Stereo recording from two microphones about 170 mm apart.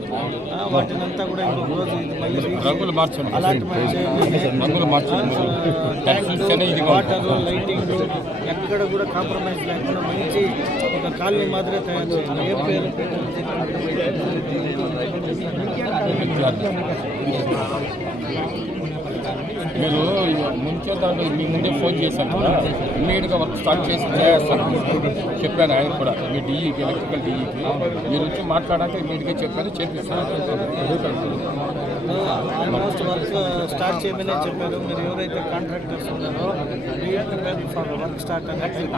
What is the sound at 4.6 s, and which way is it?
A man's voice, 15° right (ahead or behind).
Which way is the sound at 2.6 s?
5° right (ahead or behind).